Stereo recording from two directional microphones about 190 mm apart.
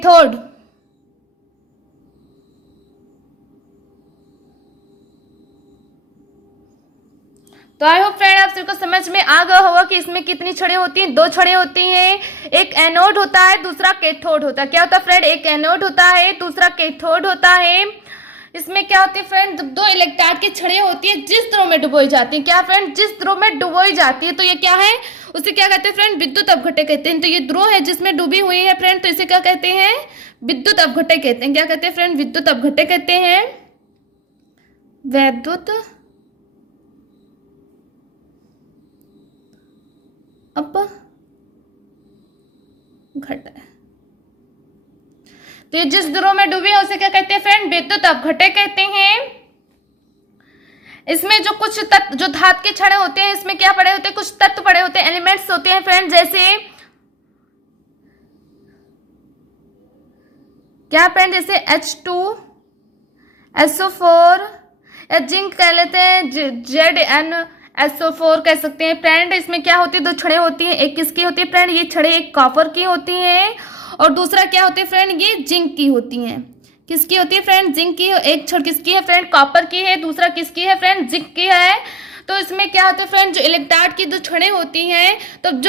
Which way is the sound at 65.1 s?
15° right (ahead or behind).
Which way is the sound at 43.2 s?
40° right (ahead or behind).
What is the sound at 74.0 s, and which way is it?
A woman's voice, 35° right (ahead or behind).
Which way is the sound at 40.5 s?
45° right (ahead or behind).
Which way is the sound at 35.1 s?
45° right (ahead or behind).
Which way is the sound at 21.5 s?
30° right (ahead or behind).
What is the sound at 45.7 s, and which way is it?
A woman's voice, 20° right (ahead or behind).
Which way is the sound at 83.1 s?
30° right (ahead or behind).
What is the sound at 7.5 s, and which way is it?
A woman's voice, centre (ahead or behind).